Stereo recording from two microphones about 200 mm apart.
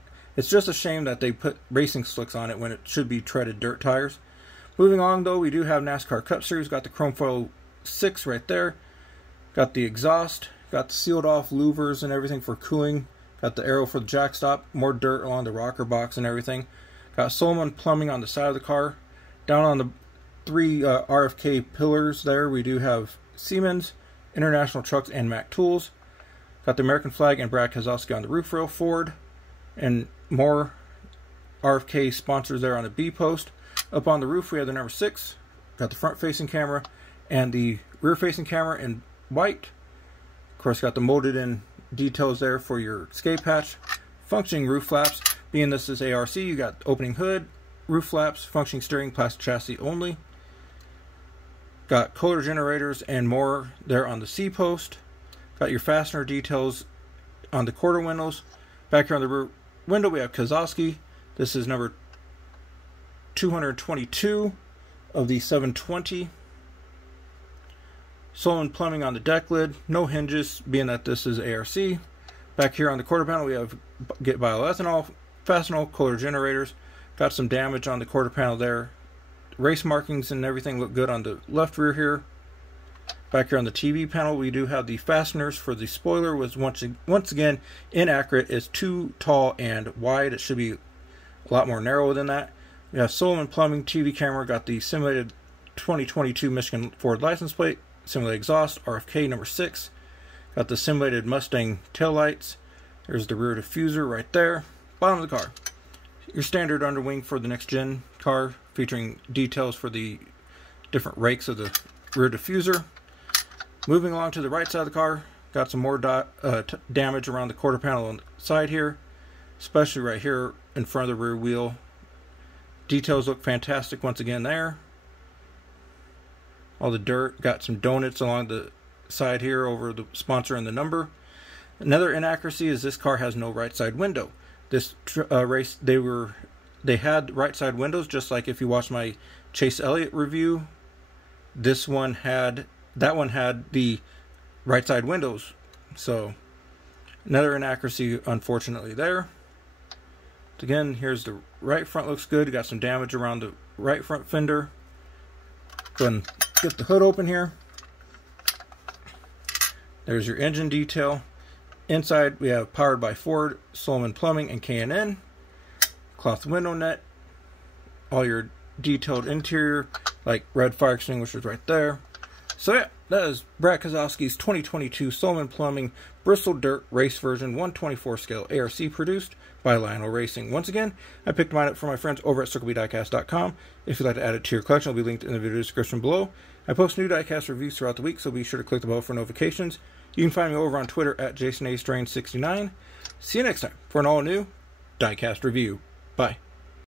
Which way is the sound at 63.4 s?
Centre (ahead or behind).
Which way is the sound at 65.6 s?
Centre (ahead or behind).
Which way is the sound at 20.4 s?
20° left (ahead or behind).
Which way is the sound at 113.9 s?
Centre (ahead or behind).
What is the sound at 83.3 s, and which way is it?
Speech, centre (ahead or behind).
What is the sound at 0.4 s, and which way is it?
Speech, 10° left (ahead or behind).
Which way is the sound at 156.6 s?
20° left (ahead or behind).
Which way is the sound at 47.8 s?
10° left (ahead or behind).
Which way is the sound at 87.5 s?
Centre (ahead or behind).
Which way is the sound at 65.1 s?
20° left (ahead or behind).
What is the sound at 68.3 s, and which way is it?
Speech, centre (ahead or behind).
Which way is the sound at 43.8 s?
10° left (ahead or behind).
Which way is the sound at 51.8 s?
Centre (ahead or behind).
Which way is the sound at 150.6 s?
5° right (ahead or behind).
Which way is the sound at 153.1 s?
5° right (ahead or behind).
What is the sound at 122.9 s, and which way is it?
Speech, centre (ahead or behind).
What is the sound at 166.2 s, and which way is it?
Speech, 5° left (ahead or behind).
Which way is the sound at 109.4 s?
Centre (ahead or behind).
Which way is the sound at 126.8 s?
5° right (ahead or behind).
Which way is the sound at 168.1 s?
5° left (ahead or behind).